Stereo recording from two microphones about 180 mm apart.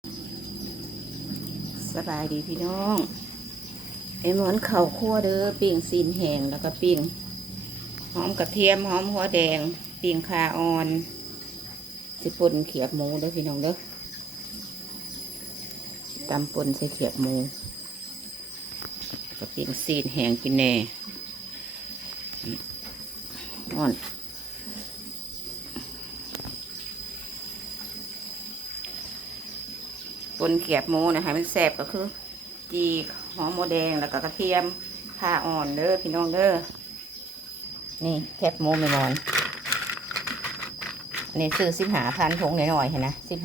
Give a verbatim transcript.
สบายดีพี่น้องไอ้หมอนเข่าคั่วเด้อปิ้งซีนแห้งแล้วก็ปิ้งหอมกระเทียมหอมหัวแดงปิ้งข่าอ่อนสิป่นเขียบหมูเด้อพี่น้องเด้อตำป่นใส่เขียบหมูก็ปิ้งซีนแห้งกินแน่อ่อนป่นเขียบหมูนะให้มันแซ่บก็คือจีหอมโมแดงแล้วก็กระเทียมข่าอ่อนเด้อพี่น้องเด้อนี่แคบหมูไม่นอนอันนี้ซื้อสิบหาพันถุงหน่อยๆเห็นนะ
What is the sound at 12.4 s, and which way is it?
Speech, 30° right (ahead or behind).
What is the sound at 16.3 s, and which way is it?
Speech, 20° right (ahead or behind).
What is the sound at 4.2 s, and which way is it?
Speech, 15° right (ahead or behind).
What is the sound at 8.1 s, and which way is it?
Speech, 10° right (ahead or behind).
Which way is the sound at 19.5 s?
10° right (ahead or behind).